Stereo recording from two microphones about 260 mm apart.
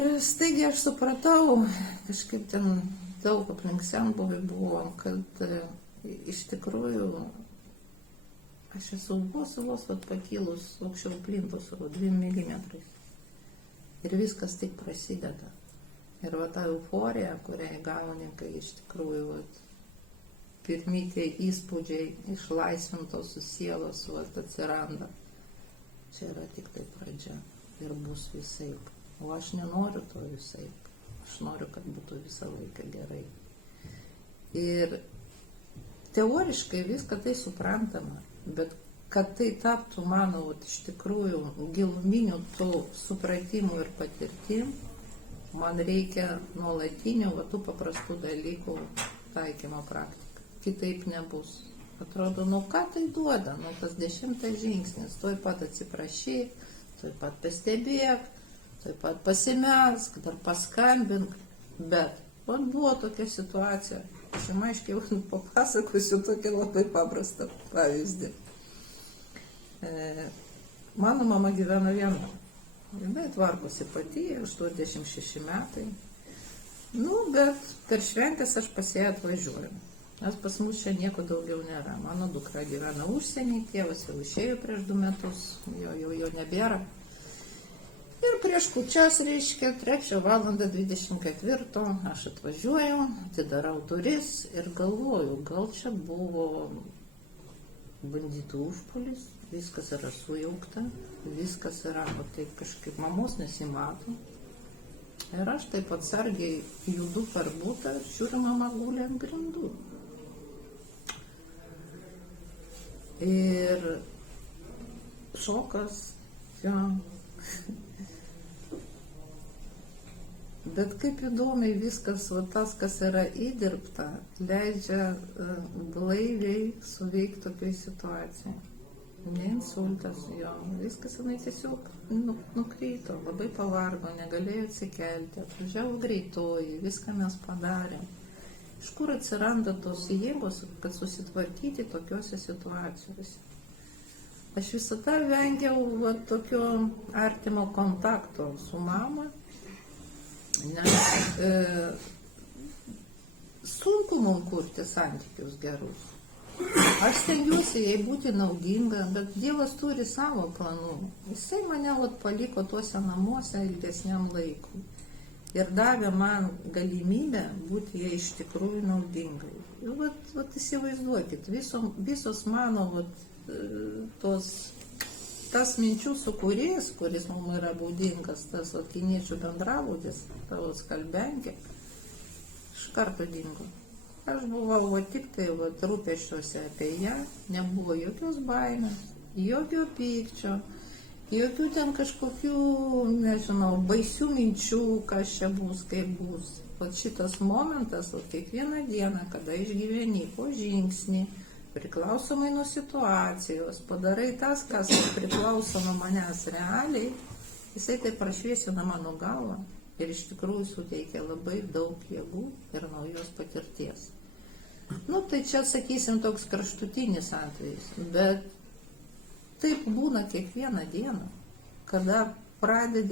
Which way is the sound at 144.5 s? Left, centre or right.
Left.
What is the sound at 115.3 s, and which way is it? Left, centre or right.
Speech, left.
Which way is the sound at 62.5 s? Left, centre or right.
Left.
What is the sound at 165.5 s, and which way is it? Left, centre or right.
Speech, left.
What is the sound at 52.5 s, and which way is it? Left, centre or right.
Speech, left.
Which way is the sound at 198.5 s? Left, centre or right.
Left.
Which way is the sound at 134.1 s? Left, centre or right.
Left.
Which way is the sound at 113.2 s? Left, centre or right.
Left.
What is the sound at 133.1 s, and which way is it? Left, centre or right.
Speech, left.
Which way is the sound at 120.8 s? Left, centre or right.
Left.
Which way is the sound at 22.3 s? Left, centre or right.
Left.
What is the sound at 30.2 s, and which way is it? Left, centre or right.
Speech, left.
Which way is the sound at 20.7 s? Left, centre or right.
Left.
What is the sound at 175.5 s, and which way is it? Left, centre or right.
Speech, left.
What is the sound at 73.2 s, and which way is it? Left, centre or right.
Speech, left.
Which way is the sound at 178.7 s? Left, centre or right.
Left.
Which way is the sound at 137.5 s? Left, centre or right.
Left.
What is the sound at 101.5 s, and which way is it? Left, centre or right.
Speech, left.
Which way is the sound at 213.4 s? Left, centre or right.
Left.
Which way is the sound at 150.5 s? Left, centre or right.
Left.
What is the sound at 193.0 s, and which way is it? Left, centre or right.
Speech, left.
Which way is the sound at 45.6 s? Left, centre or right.
Left.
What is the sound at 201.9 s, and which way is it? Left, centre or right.
Speech, left.